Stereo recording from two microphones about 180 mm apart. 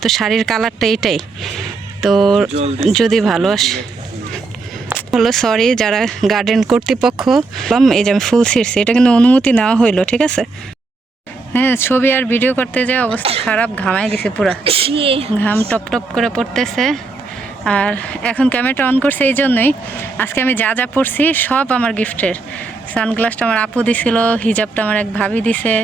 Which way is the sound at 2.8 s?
Centre (ahead or behind).